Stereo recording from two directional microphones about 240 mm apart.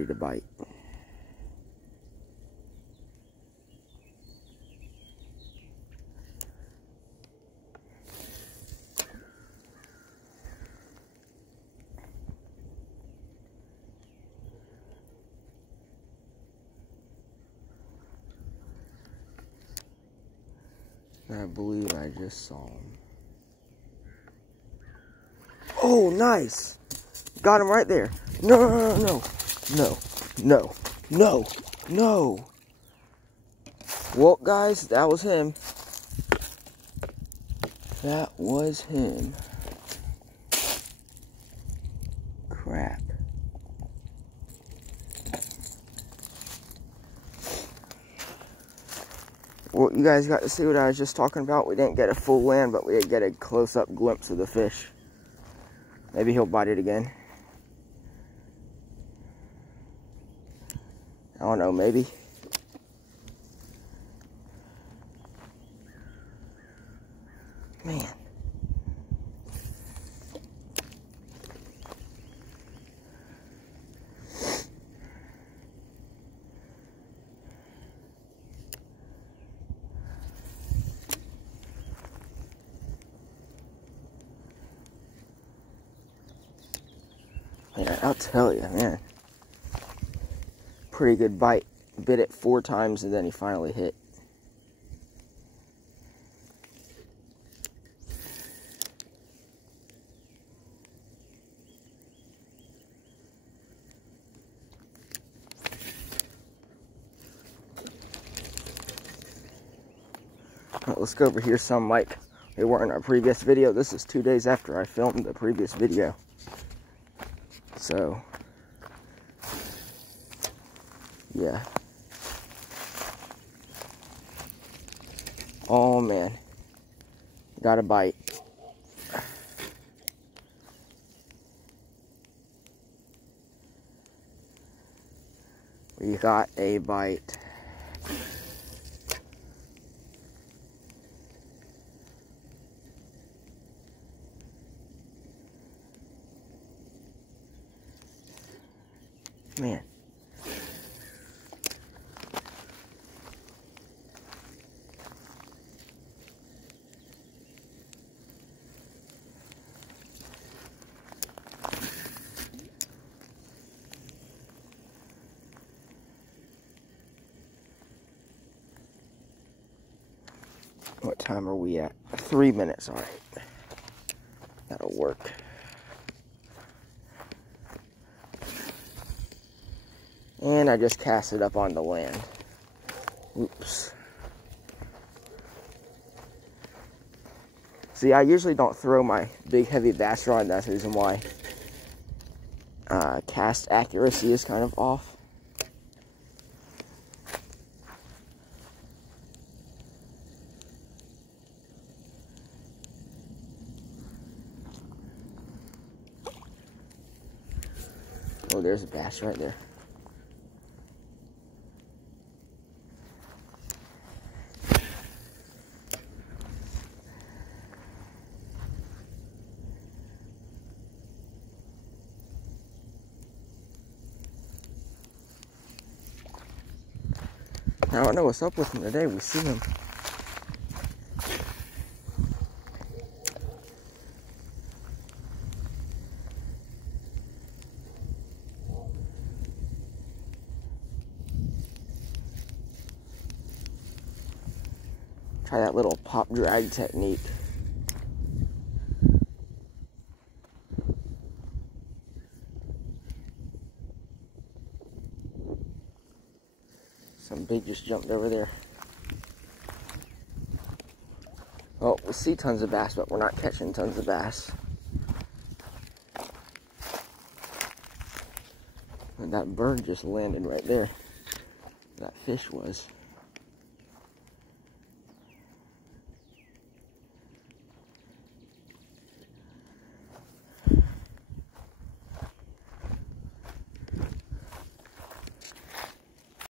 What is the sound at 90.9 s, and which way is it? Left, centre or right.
Speech, centre.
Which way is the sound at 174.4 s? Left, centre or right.
Centre.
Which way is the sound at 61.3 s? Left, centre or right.
Centre.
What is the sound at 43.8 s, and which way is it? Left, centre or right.
Clip-clop, centre.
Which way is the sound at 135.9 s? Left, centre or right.
Centre.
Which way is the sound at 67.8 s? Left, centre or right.
Centre.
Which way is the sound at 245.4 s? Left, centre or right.
Centre.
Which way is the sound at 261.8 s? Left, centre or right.
Centre.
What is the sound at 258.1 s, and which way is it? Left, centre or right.
Speech, centre.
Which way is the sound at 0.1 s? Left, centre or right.
Centre.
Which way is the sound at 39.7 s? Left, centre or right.
Centre.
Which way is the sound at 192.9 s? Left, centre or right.
Centre.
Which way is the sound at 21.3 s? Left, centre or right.
Centre.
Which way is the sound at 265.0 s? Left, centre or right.
Centre.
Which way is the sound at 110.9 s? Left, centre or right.
Centre.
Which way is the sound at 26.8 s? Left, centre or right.
Centre.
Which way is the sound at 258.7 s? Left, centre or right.
Centre.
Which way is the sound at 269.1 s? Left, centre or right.
Centre.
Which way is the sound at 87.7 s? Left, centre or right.
Centre.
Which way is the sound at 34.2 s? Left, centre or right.
Centre.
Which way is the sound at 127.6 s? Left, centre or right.
Centre.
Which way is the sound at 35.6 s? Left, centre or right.
Centre.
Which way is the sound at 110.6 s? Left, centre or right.
Centre.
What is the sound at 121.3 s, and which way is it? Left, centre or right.
Speech, centre.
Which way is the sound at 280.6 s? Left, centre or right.
Centre.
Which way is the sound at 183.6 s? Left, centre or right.
Centre.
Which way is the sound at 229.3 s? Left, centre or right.
Centre.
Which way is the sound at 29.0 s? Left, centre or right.
Centre.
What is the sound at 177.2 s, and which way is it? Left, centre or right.
Walk, centre.